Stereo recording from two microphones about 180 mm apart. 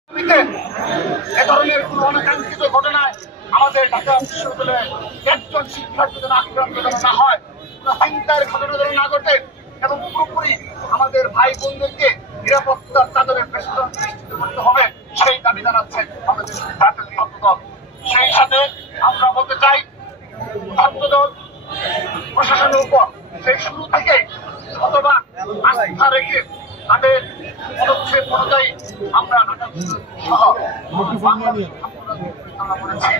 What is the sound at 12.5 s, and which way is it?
Speech, 10° left (ahead or behind).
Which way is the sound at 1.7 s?
35° left (ahead or behind).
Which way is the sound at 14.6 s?
35° left (ahead or behind).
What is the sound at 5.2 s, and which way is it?
A man's voice, 30° left (ahead or behind).